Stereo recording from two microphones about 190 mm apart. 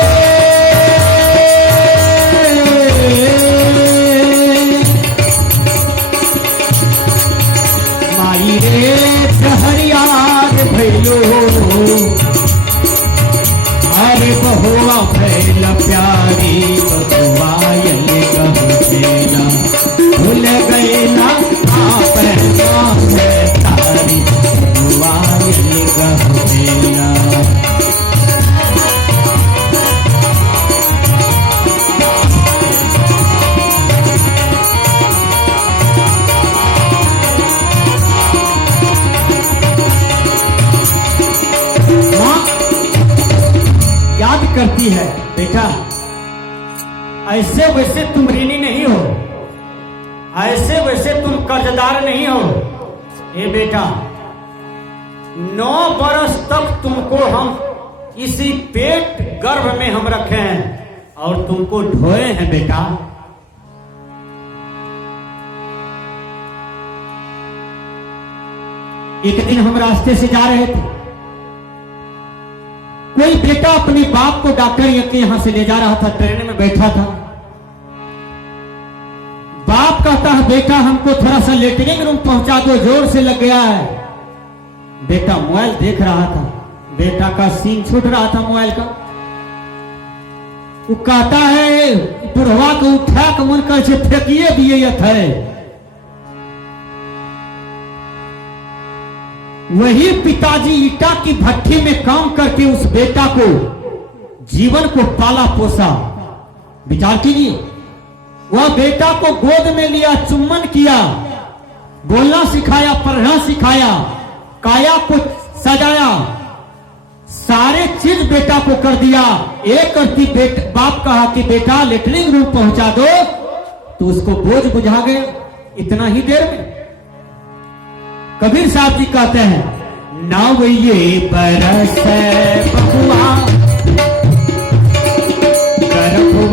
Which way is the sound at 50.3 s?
10° left (ahead or behind).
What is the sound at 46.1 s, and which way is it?
Music, 35° left (ahead or behind).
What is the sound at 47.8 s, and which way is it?
Speech, 10° left (ahead or behind).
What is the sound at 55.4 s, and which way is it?
Speech, 10° left (ahead or behind).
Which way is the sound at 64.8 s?
35° left (ahead or behind).